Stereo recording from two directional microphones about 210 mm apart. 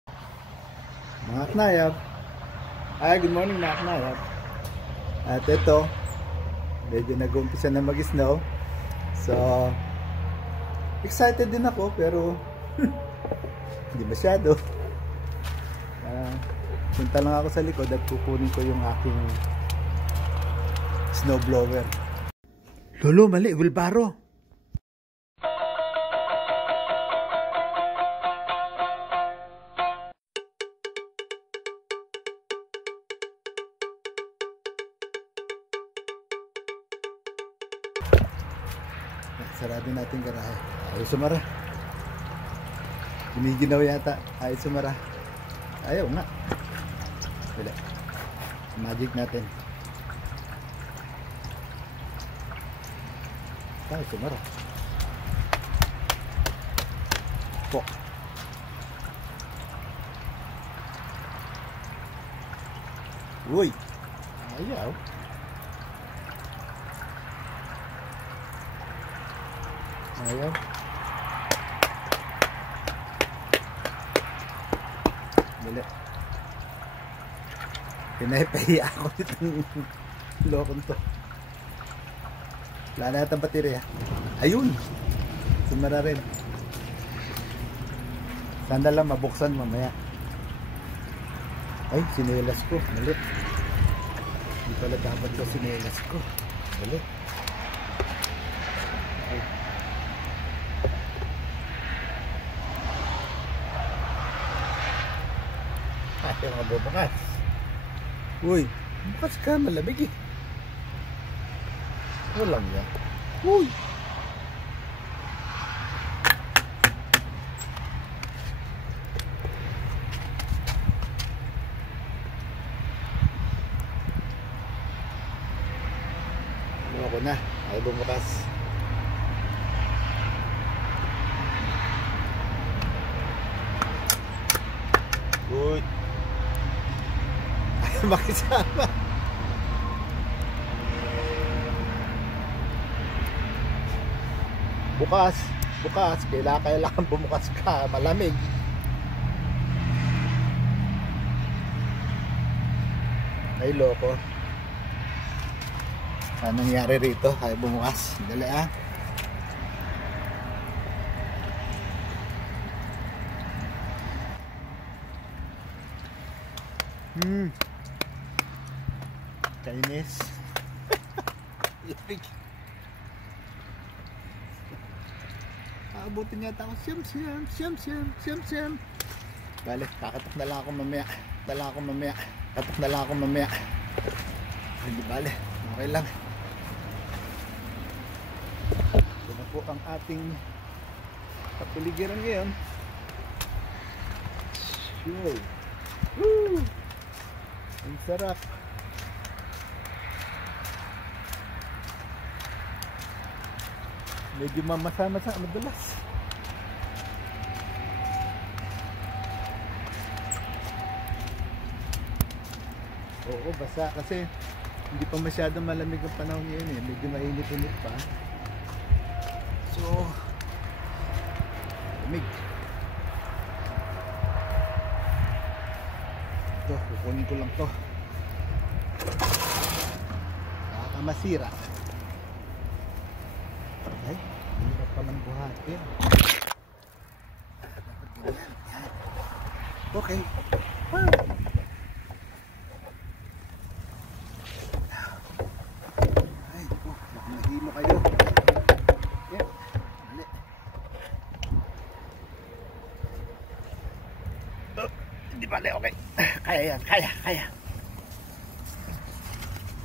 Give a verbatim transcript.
Mga knayap. Ay, good morning mga knayap. At ito, medyo nag-umpisa na mag-snow. So, excited din ako pero hindi masyado. Uh, punta lang ako sa likod at kukunin ko yung aking snow blower. Lolo, mali, wilbaro. Sarado natin garahe. Ayaw sumara. Giniginaw yata. Ayaw sumara. Ayaw nga. Wala. Magic natin. Ayaw sumara. Po. Uy. Ayaw. Ayaw. Dali. Pinahipahiya ako itong lokon to. Wala na yata baterya. Ayun. Sumara rin. Sana lang mabuksan mamaya. Ay, sinelas ko. Mali. Hindi pala dapat ko sinelas ko. Mali. Ay. Ayaw nga bubukas. Uy, bukas ka, malamig eh. Walang yan. Uy. Ano ako na, ayaw bumukas. Uy. Makisama. Bukas, bukas, kailangan kailangan bumukas ka, malamig. Ay loko. Ano nangyari rito? Ay bumukas. Dali ah. Hmm. Kainis. Abutin yata ako. Siyam, siyam, siyam, siyam, siyam, siyam. Bale, kakatok na lang ako mamaya. Tala ako mamaya. Katok na lang ako mamaya. Hindi bale. Okay lang. Ito na po ang ating kapiligiran ngayon. Sure. Woo! Ang sarap. Medyo mamasa-masa madalas. Oo, basa kasi hindi pa masyadong malamig ang panahon ngayon eh. Medyo mainit-init pa. So, lamig. Ito, kukunin ko lang to. Baka masira. Ay, hirap palang buhatin. Okay. Wow. Ay, oh, mahilo kayo. Yeah. Dali. Oh, hindi pala, okay. Kaya yan, kaya, kaya.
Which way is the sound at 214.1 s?
5° left (ahead or behind).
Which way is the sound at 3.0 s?
15° left (ahead or behind).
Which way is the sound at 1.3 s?
15° left (ahead or behind).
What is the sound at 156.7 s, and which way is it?
Speech, centre (ahead or behind).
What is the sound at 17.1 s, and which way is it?
Speech, 10° left (ahead or behind).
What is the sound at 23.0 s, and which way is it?
A man's voice, 5° right (ahead or behind).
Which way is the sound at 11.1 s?
15° left (ahead or behind).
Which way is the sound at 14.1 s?
15° left (ahead or behind).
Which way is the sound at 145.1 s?
Centre (ahead or behind).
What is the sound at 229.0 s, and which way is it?
Sewing machine, 10° right (ahead or behind).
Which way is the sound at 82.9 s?
10° left (ahead or behind).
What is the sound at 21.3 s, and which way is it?
Speech, 15° left (ahead or behind).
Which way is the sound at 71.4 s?
Centre (ahead or behind).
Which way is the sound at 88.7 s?
10° left (ahead or behind).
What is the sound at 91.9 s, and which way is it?
Speech, 10° left (ahead or behind).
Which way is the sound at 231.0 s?
Centre (ahead or behind).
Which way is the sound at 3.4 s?
10° right (ahead or behind).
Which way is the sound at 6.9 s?
15° left (ahead or behind).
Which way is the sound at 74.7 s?
15° left (ahead or behind).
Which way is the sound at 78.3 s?
10° left (ahead or behind).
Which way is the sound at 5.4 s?
25° right (ahead or behind).